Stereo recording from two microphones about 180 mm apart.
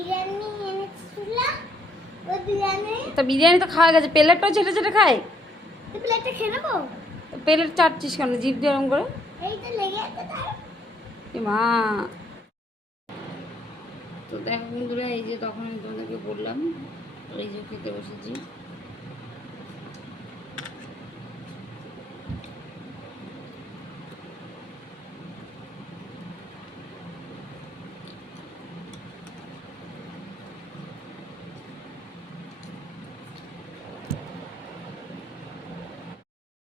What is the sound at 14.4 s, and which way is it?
A woman's voice, 35° left (ahead or behind).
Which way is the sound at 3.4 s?
Centre (ahead or behind).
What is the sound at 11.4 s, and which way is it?
A woman's voice, 5° right (ahead or behind).